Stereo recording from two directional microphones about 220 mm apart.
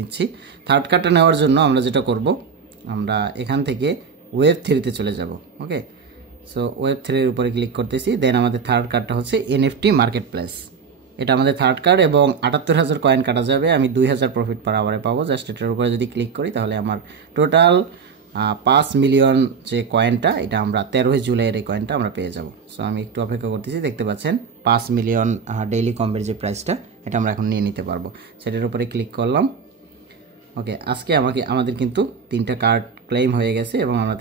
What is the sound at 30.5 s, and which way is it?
Speech, 50° right (ahead or behind).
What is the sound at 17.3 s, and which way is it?
Speech, 55° right (ahead or behind).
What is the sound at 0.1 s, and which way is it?
Speech, 50° right (ahead or behind).